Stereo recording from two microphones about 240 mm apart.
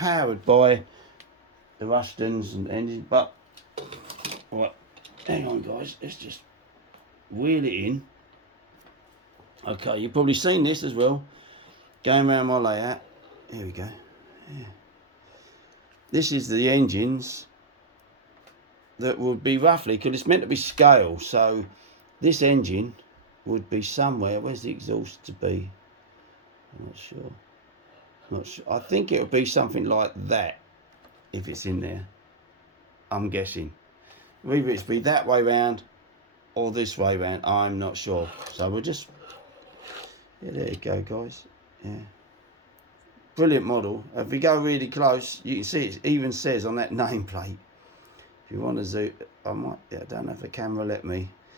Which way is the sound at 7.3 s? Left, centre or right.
Right.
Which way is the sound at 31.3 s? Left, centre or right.
Centre.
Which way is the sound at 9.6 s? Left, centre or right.
Right.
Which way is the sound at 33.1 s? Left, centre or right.
Centre.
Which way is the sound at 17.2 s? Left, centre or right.
Centre.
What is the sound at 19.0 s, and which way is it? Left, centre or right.
Speech, centre.